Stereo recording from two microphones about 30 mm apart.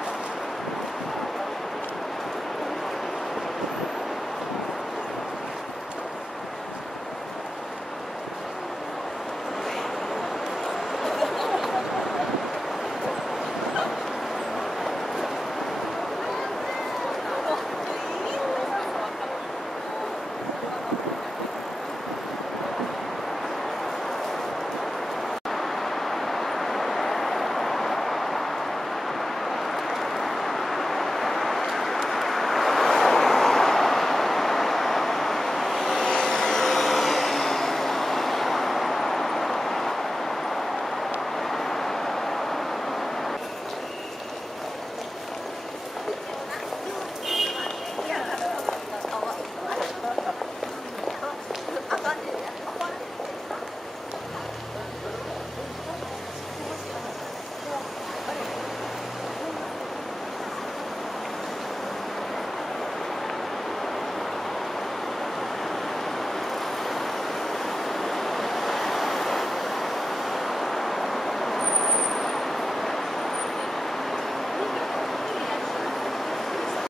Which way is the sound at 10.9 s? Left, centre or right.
Centre.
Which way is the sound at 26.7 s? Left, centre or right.
Centre.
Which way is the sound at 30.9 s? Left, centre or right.
Centre.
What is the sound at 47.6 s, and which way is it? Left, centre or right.
Run, centre.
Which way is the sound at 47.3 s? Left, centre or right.
Centre.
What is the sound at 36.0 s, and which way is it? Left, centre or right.
Vehicle, centre.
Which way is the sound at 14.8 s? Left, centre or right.
Centre.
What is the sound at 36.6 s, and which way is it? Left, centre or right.
Vehicle, centre.